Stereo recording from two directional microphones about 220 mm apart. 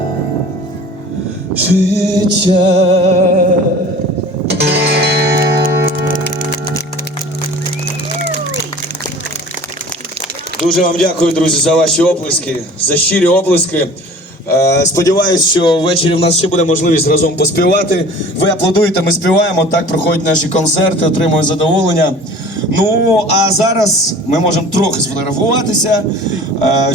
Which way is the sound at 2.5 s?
25° right (ahead or behind).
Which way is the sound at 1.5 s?
10° right (ahead or behind).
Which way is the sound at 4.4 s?
45° right (ahead or behind).